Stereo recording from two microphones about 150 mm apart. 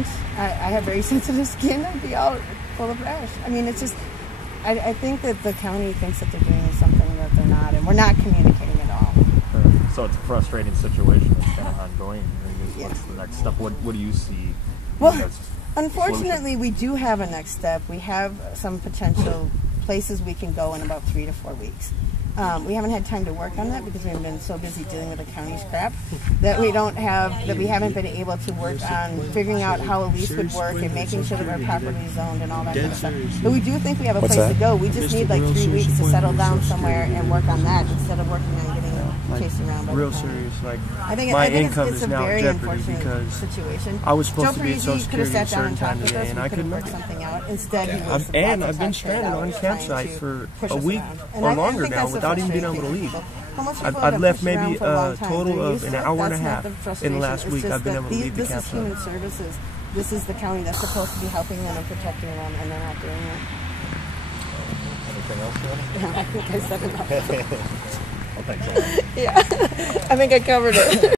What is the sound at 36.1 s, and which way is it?
Speech, 10° left (ahead or behind).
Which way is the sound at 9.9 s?
30° right (ahead or behind).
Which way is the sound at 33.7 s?
10° left (ahead or behind).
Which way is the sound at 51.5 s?
10° left (ahead or behind).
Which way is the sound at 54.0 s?
10° left (ahead or behind).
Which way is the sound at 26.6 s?
10° left (ahead or behind).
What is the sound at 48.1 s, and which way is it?
A man's voice, 45° left (ahead or behind).